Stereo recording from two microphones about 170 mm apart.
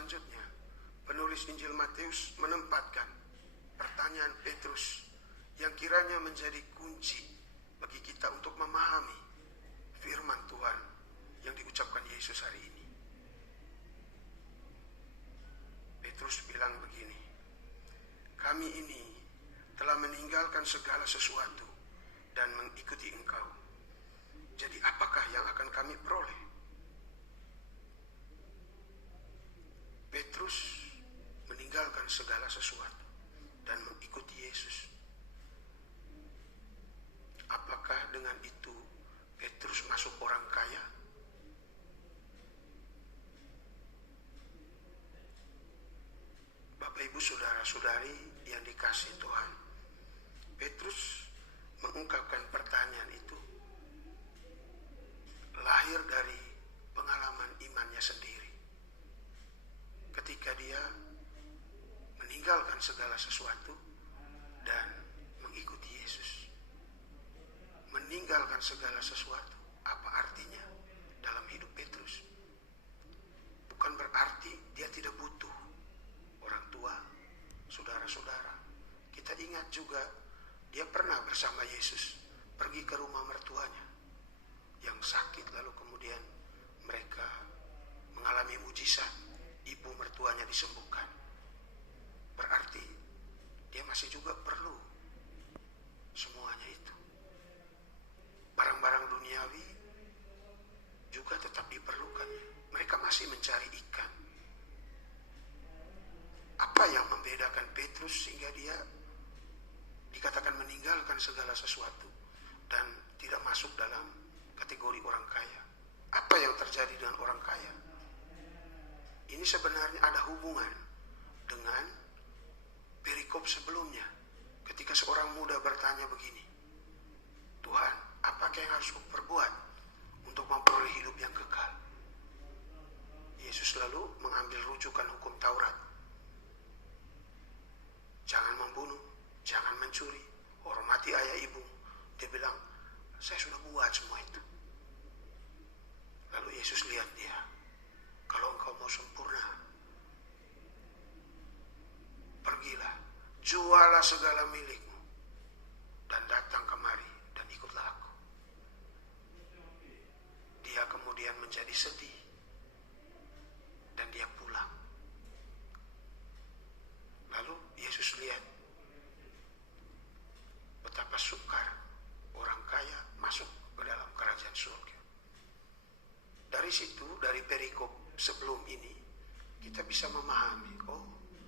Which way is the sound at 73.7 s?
50° left (ahead or behind).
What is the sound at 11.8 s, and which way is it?
A man's voice, 45° left (ahead or behind).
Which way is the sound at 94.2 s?
50° left (ahead or behind).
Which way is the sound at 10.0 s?
45° left (ahead or behind).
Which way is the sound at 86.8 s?
50° left (ahead or behind).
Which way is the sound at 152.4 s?
50° left (ahead or behind).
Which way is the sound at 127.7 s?
50° left (ahead or behind).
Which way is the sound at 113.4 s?
50° left (ahead or behind).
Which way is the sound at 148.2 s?
50° left (ahead or behind).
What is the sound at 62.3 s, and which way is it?
Speech, 50° left (ahead or behind).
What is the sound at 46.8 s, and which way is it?
Speech, 50° left (ahead or behind).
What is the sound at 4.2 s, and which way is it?
A man's voice, 50° left (ahead or behind).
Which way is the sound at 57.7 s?
45° left (ahead or behind).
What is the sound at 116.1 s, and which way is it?
A man's voice, 50° left (ahead or behind).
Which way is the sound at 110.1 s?
50° left (ahead or behind).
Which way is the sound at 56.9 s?
50° left (ahead or behind).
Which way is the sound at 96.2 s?
50° left (ahead or behind).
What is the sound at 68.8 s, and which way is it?
A man's voice, 50° left (ahead or behind).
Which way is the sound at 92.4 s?
50° left (ahead or behind).